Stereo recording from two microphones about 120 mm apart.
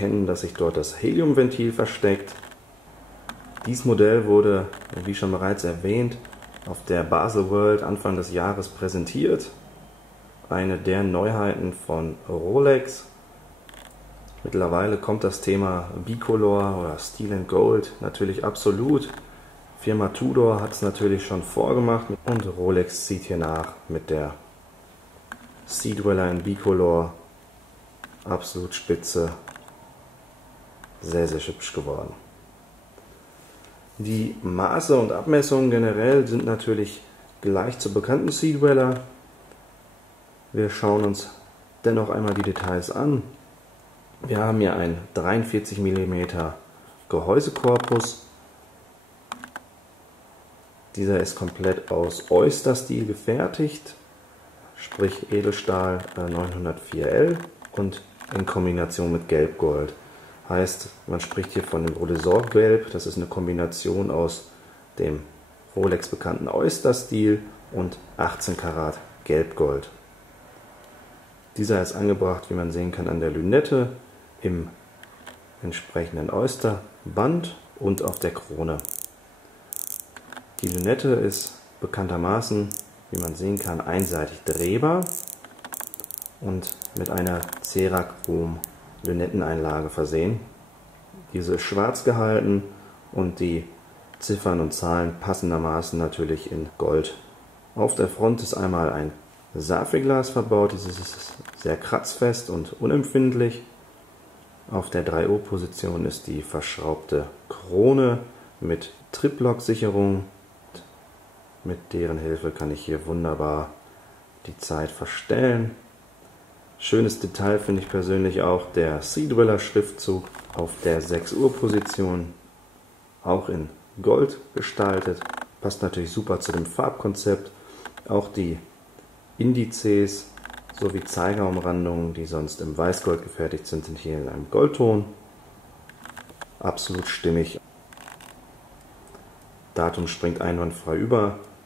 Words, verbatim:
erkennen, dass sich dort das Heliumventil versteckt. Dieses Modell wurde, wie schon bereits erwähnt, auf der Baselworld Anfang des Jahres präsentiert. Eine der Neuheiten von Rolex. Mittlerweile kommt das Thema Bicolor oder Steel and Gold natürlich absolut. Firma Tudor hat es natürlich schon vorgemacht und Rolex zieht hier nach mit der Sea Dweller in Bicolor. Absolut spitze. Sehr, sehr hübsch geworden. Die Maße und Abmessungen generell sind natürlich gleich zur bekannten Sea Dweller. Wir schauen uns dennoch einmal die Details an. Wir haben hier einen dreiundvierzig Millimeter Gehäusekorpus. Dieser ist komplett aus Oyster-Stil gefertigt, sprich Edelstahl neunhundertvier L und in Kombination mit Gelbgold. Heißt, man spricht hier von dem Rhodesor-Gelb. Das ist eine Kombination aus dem Rolex bekannten Oyster-Stil und achtzehn Karat Gelbgold. Dieser ist angebracht, wie man sehen kann, an der Lünette im entsprechenden Oysterband und auf der Krone. Die Lünette ist bekanntermaßen, wie man sehen kann, einseitig drehbar und mit einer Cerachrom-Lünetteneinlage versehen. Diese ist schwarz gehalten und die Ziffern und Zahlen passendermaßen natürlich in Gold. Auf der Front ist einmal ein Saphirglas verbaut, dieses ist sehr kratzfest und unempfindlich. Auf der drei Uhr Position ist die verschraubte Krone mit Triplock-Sicherung. Mit deren Hilfe kann ich hier wunderbar die Zeit verstellen. Schönes Detail finde ich persönlich auch der Sea Dweller Schriftzug auf der sechs Uhr Position, auch in Gold gestaltet. Passt natürlich super zu dem Farbkonzept. Auch die Indizes sowie Zeigerumrandungen, die sonst im Weißgold gefertigt sind, sind hier in einem Goldton. Absolut stimmig. Datum springt einwandfrei über.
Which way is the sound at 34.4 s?
30° left (ahead or behind).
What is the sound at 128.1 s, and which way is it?
Speech, 25° left (ahead or behind).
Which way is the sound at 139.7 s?
25° left (ahead or behind).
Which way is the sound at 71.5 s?
25° left (ahead or behind).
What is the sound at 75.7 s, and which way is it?
Speech, 25° left (ahead or behind).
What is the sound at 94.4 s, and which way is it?
Speech, 35° left (ahead or behind).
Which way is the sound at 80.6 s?
30° left (ahead or behind).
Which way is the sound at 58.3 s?
20° left (ahead or behind).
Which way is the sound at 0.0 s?
25° left (ahead or behind).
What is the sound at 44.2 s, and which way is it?
Speech, 35° left (ahead or behind).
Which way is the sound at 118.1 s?
25° left (ahead or behind).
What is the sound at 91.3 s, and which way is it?
Speech, 25° left (ahead or behind).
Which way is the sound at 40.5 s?
25° left (ahead or behind).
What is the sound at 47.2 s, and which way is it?
Speech, 25° left (ahead or behind).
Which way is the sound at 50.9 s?
25° left (ahead or behind).